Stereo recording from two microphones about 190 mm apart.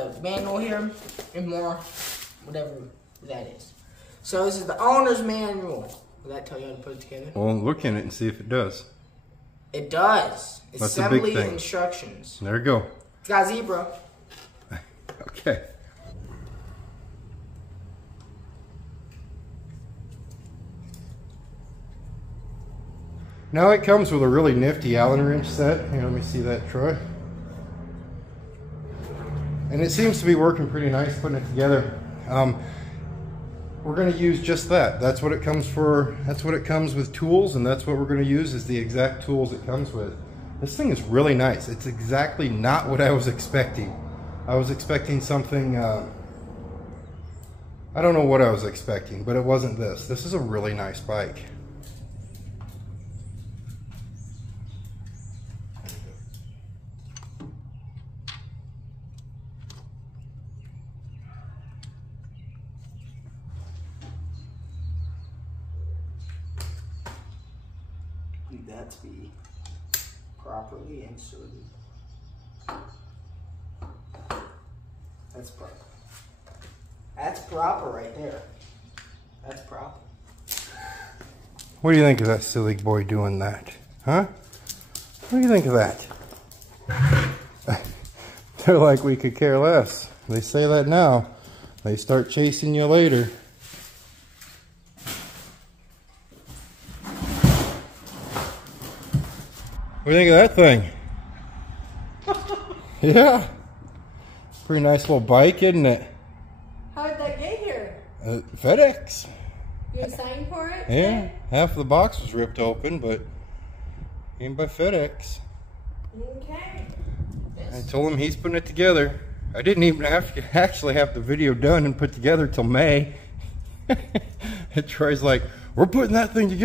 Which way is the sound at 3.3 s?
Centre (ahead or behind).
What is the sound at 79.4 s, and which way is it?
Speech, 5° right (ahead or behind).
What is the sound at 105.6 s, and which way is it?
Speech, 30° left (ahead or behind).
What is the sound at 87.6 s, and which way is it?
Speech, 15° right (ahead or behind).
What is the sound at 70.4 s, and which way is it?
Speech, 5° right (ahead or behind).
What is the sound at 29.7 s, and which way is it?
A man's voice, centre (ahead or behind).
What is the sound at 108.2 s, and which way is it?
Speech, 25° left (ahead or behind).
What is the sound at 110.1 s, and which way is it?
A man's voice, 10° left (ahead or behind).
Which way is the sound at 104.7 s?
25° left (ahead or behind).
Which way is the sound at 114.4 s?
30° left (ahead or behind).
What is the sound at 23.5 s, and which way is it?
Speech, 5° right (ahead or behind).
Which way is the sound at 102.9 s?
30° left (ahead or behind).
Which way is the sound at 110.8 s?
30° left (ahead or behind).